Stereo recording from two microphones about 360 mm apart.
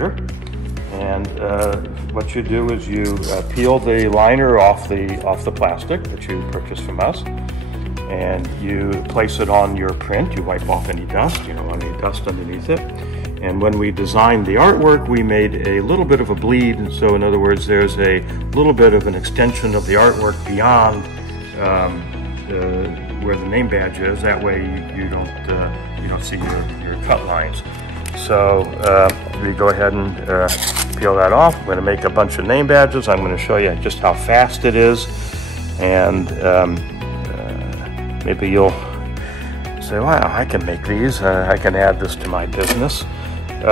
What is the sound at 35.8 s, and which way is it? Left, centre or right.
Speech, centre.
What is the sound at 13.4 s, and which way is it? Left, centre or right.
Speech, right.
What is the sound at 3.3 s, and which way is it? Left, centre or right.
Speech, centre.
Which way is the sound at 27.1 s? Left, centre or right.
Right.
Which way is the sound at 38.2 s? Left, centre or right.
Centre.